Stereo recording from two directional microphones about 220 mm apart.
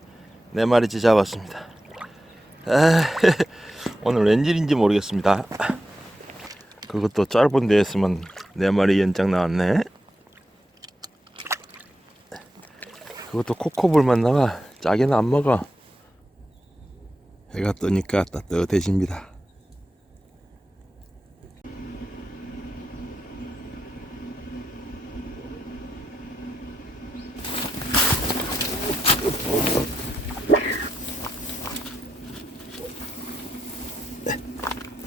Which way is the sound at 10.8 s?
15° right (ahead or behind).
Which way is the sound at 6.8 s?
Centre (ahead or behind).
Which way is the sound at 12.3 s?
5° left (ahead or behind).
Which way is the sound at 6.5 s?
15° right (ahead or behind).